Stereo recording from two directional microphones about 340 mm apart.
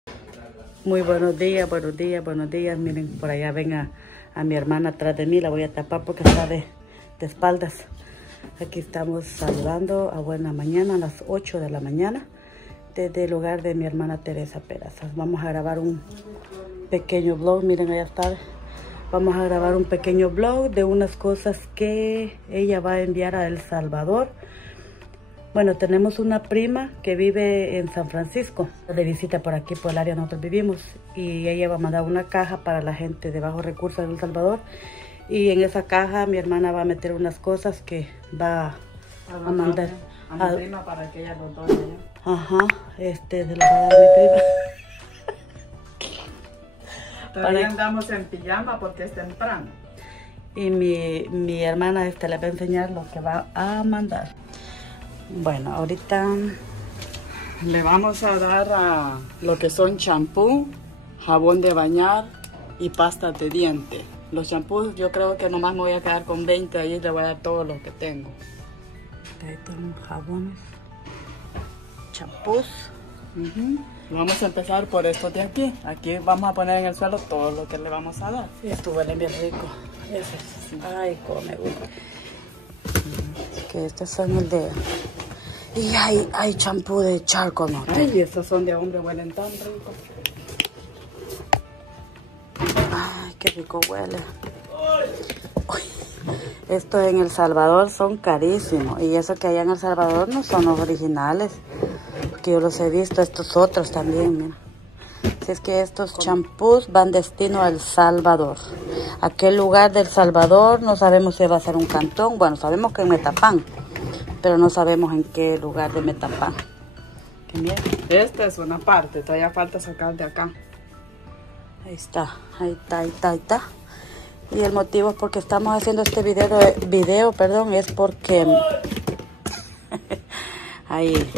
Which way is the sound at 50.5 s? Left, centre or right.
Centre.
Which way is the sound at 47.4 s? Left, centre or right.
Centre.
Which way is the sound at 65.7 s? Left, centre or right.
Centre.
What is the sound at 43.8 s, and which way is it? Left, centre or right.
Doorbell, centre.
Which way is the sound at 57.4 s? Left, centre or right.
Left.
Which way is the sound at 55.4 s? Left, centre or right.
Centre.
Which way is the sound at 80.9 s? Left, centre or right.
Centre.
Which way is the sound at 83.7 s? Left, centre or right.
Centre.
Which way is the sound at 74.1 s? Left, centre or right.
Left.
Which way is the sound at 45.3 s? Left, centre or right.
Centre.